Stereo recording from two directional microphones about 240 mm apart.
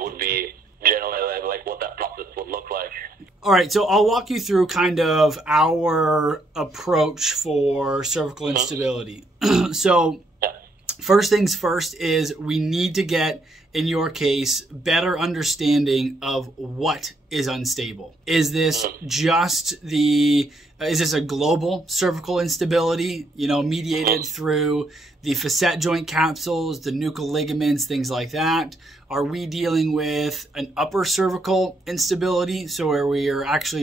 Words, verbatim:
would be generally like what that process would look like. All right, so I'll walk you through kind of our approach for cervical instability. Mm-hmm. So yeah. First things first is we need to get, in your case, better understanding of what is unstable. Is this just the, uh, is this a global cervical instability, you know, mediated through the facet joint capsules, the nuchal ligaments, things like that? Are we dealing with an upper cervical instability, so where we are actually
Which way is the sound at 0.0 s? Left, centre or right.
Right.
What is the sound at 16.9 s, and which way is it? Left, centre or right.
Speech, centre.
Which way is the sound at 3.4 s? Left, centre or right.
Centre.